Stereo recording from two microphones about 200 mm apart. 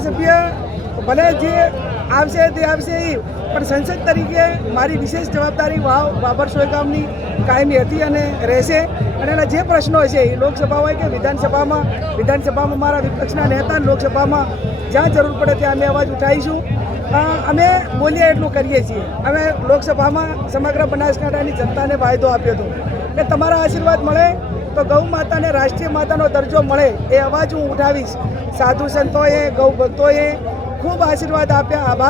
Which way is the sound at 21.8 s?
15° right (ahead or behind).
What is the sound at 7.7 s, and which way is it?
A man's voice, 60° right (ahead or behind).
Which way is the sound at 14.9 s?
15° right (ahead or behind).